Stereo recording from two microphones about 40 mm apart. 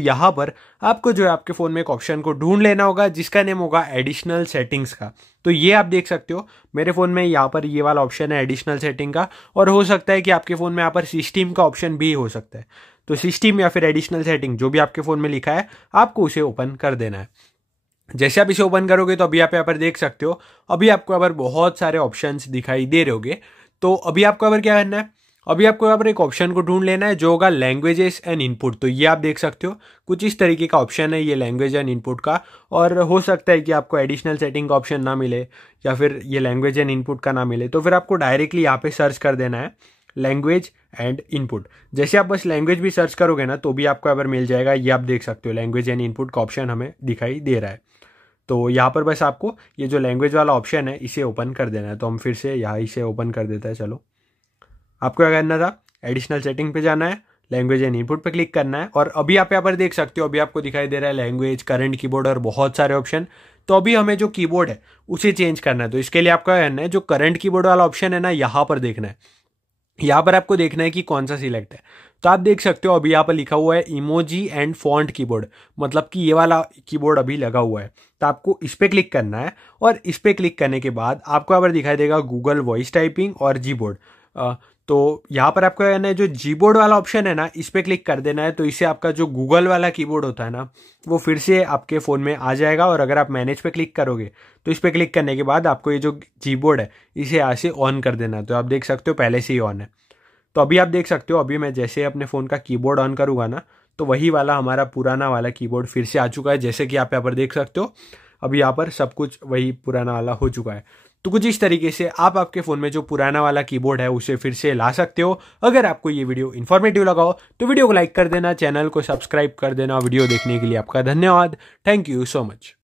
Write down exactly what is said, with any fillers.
यहाँ पर आपको जो है आपके फोन में एक ऑप्शन को ढूंढ लेना होगा जिसका नेम होगा एडिशनल सेटिंग्स का। तो ये आप देख सकते हो मेरे फोन में यहाँ पर ये वाला ऑप्शन है एडिशनल सेटिंग का, और हो सकता है कि आपके फोन में यहाँ पर सिस्टम का ऑप्शन भी हो सकता है। तो सिस्टम या फिर एडिशनल सेटिंग जो भी आपके फोन में लिखा है आपको उसे ओपन कर देना है। जैसे आप इसे ओपन करोगे तो अभी आप यहाँ पर देख सकते हो अभी आपको यहाँ पर बहुत सारे ऑप्शंस दिखाई दे रहे होंगे। तो अभी आपको यहाँ पर क्या करना है, अभी आपको यहाँ पर एक ऑप्शन को ढूंढ लेना है जो होगा लैंग्वेजेस एंड इनपुट। तो ये आप देख सकते हो कुछ इस तरीके का ऑप्शन है ये लैंग्वेज एंड इनपुट का, और हो सकता है कि आपको एडिशनल सेटिंग का ऑप्शन ना मिले या फिर ये लैंग्वेज एंड इनपुट का ना मिले, तो फिर आपको डायरेक्टली यहाँ पे सर्च कर देना है लैंग्वेज एंड इनपुट। जैसे आप बस लैंग्वेज भी सर्च करोगे ना तो भी आपको यहाँ पर मिल जाएगा। ये आप देख सकते हो लैंग्वेज एंड इनपुट का ऑप्शन हमें दिखाई दे रहा है। तो यहाँ पर बस आपको ये जो लैंग्वेज वाला ऑप्शन है इसे ओपन कर देना है। तो हम फिर से यहाँ इसे ओपन कर देते हैं। चलो, आपको क्या करना था, एडिशनल सेटिंग पे जाना है, लैंग्वेज एंड इनपुट पे क्लिक करना है, और अभी आप यहाँ पर देख सकते हो अभी आपको दिखाई दे रहा है लैंग्वेज, करंट कीबोर्ड और बहुत सारे ऑप्शन। तो अभी हमें जो कीबोर्ड है उसे चेंज करना है। तो इसके लिए आपको क्या करना है, जो करंट कीबोर्ड वाला ऑप्शन है ना यहाँ पर देखना है, यहाँ पर आपको देखना है कि कौन सा सिलेक्ट है। तो आप देख सकते हो अभी यहाँ पर लिखा हुआ है इमोजी एंड फॉन्ट कीबोर्ड, मतलब कि ये वाला कीबोर्ड अभी लगा हुआ है। तो आपको इस पर क्लिक करना है, और इस पर क्लिक करने के बाद आपको यहाँ पर दिखाई देगा गूगल वॉइस टाइपिंग और जी बोर्ड। तो यहाँ पर आपको कहना है जो जी बोर्ड वाला ऑप्शन है ना इस पर क्लिक कर देना है। तो इससे आपका जो गूगल वाला कीबोर्ड होता है ना वो फिर से आपके फ़ोन में आ जाएगा। और अगर आप मैनेज पे क्लिक करोगे तो इस पर क्लिक करने के बाद आपको ये जो जी बोर्ड है इसे यहाँ से ऑन कर देना है। तो आप देख सकते हो पहले से ही ऑन है। तो अभी आप देख सकते हो अभी मैं जैसे अपने फ़ोन का कीबोर्ड ऑन करूँगा ना तो वही वाला हमारा पुराना वाला कीबोर्ड फिर से आ चुका है। जैसे कि आप यहाँ पर देख सकते हो अभी यहाँ पर सब कुछ वही पुराना वाला हो चुका है। तो कुछ इस तरीके से आप आपके फ़ोन में जो पुराना वाला कीबोर्ड है उसे फिर से ला सकते हो। अगर आपको ये वीडियो इन्फॉर्मेटिव लगा हो तो वीडियो को लाइक कर देना, चैनल को सब्सक्राइब कर देना। वीडियो देखने के लिए आपका धन्यवाद। Thank you so much.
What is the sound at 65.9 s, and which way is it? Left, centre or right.
Speech, centre.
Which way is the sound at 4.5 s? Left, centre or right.
Right.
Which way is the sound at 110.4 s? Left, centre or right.
Left.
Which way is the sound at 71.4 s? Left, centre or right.
Right.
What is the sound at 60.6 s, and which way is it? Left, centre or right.
Speech, left.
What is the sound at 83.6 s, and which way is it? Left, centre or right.
Speech, left.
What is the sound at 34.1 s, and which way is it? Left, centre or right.
Speech, left.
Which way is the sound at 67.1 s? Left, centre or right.
Centre.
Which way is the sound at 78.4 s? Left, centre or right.
Left.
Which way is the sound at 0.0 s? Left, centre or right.
Centre.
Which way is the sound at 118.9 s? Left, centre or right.
Right.